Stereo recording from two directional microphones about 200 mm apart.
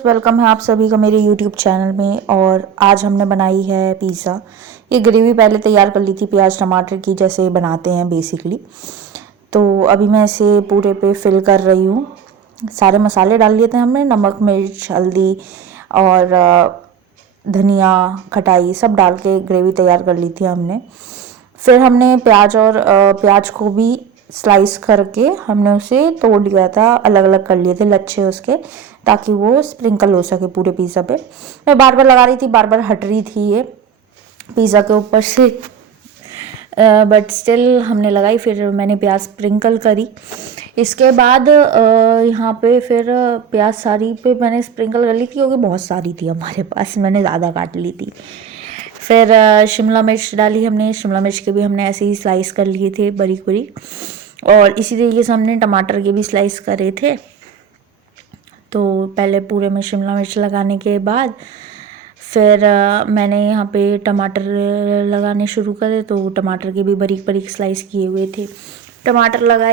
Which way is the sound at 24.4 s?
10° right (ahead or behind).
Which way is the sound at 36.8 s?
25° right (ahead or behind).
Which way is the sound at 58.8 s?
30° right (ahead or behind).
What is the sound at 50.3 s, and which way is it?
Speech, 20° right (ahead or behind).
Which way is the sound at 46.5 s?
25° right (ahead or behind).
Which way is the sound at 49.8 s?
35° right (ahead or behind).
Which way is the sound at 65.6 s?
30° right (ahead or behind).